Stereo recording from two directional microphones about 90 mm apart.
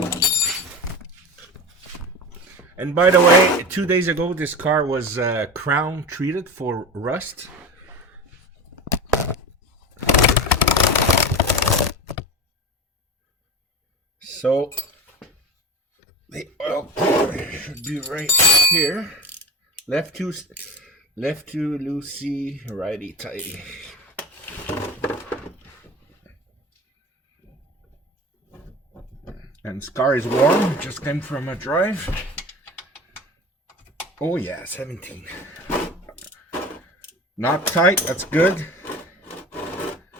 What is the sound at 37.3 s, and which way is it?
Speech, 25° left (ahead or behind).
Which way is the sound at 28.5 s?
25° left (ahead or behind).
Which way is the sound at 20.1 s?
5° right (ahead or behind).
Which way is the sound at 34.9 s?
15° left (ahead or behind).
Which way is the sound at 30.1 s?
20° left (ahead or behind).